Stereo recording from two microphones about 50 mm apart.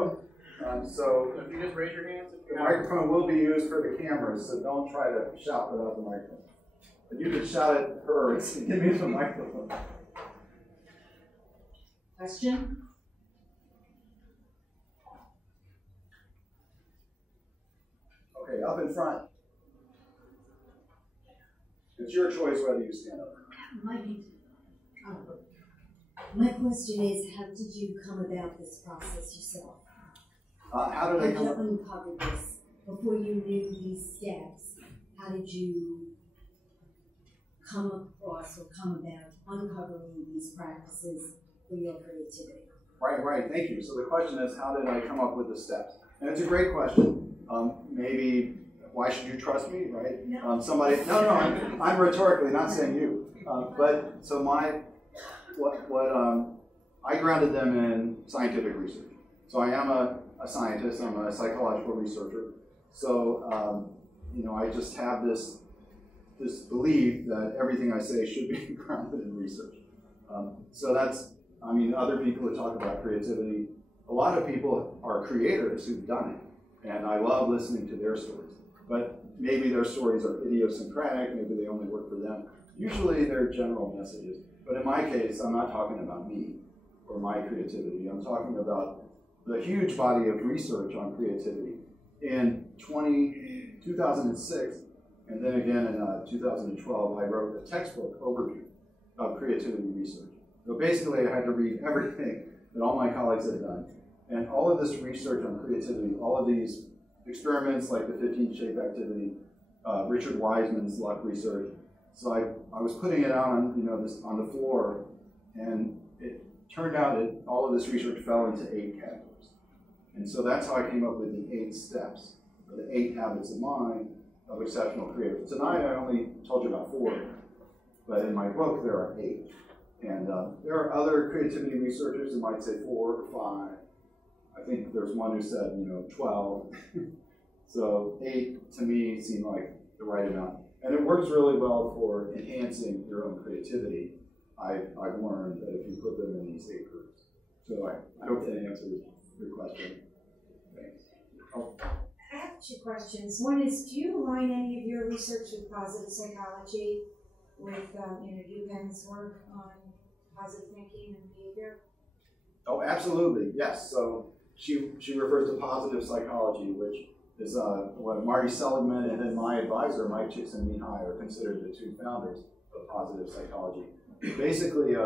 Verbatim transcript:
Um, so if you just raise your hands, the microphone will be used for the cameras, so don't try to shout without the microphone. But you can shout at her and give me the microphone. Question? Okay, up in front. It's your choice whether you stand up. My, oh. My question is, how did you come about this process yourself? Uh, how did I come? How did you uncover this before you knew these steps? How did you come across or come about uncovering these practices for your creativity? Right, right. Thank you. So the question is, how did I come up with the steps? And it's a great question. Um, maybe, why should you trust me, right? No. Um, somebody, no, no, I'm, I'm rhetorically not saying you. Uh, but, so my, what, what, um, I grounded them in scientific research. So I am a, a scientist, I'm a psychological researcher. So, um, you know, I just have this, this belief that everything I say should be grounded in research. Um, so that's, I mean, other people who talk about creativity, a lot of people are creators who've done it. And I love listening to their stories. But maybe their stories are idiosyncratic, maybe they only work for them. Usually they're general messages. But in my case, I'm not talking about me or my creativity. I'm talking about the huge body of research on creativity. In two thousand six, and then again in uh, two thousand twelve, I wrote a textbook overview of creativity research. So basically I had to read everything that all my colleagues had done. And all of this research on creativity, all of these experiments like the fifteen shape activity, uh, Richard Wiseman's luck research. So I, I was putting it out on, you know, this, on the floor, and it turned out that all of this research fell into eight categories. And so that's how I came up with the eight steps, or the eight habits of mind of exceptional creators. Tonight I only told you about four, but in my book there are eight. And uh, there are other creativity researchers who might say four or five. I think there's one who said, you know, twelve. So eight to me seemed like the right amount. And it works really well for enhancing your own creativity. I've, I've learned that if you put them in these eight groups. So I, I hope that answers your question. Thanks. Oh. I have two questions. One is, do you align any of your research with positive psychology, with um, you know, UPenn's work on positive thinking and behavior? Oh, absolutely, yes. So she, she refers to positive psychology, which is uh, what Marty Seligman and then my advisor, Mike Csikszentmihalyi, are considered the two founders of positive psychology. Basically, uh,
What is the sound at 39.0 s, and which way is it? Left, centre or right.
A man's voice, centre.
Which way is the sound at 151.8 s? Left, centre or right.
Centre.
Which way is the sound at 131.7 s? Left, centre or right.
Centre.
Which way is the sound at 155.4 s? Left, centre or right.
Centre.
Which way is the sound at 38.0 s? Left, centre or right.
Centre.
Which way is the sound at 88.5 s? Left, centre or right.
Centre.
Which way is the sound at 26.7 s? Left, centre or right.
Centre.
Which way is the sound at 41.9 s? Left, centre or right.
Centre.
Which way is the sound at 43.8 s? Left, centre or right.
Centre.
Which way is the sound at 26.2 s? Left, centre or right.
Right.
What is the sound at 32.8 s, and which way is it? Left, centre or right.
A man's voice, centre.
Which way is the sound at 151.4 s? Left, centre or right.
Centre.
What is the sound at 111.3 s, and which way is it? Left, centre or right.
A man's voice, centre.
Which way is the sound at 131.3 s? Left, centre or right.
Centre.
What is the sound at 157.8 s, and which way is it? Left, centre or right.
A man's voice, centre.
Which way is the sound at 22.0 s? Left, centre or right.
Centre.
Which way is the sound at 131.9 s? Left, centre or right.
Centre.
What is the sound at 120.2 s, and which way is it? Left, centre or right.
A man's voice, centre.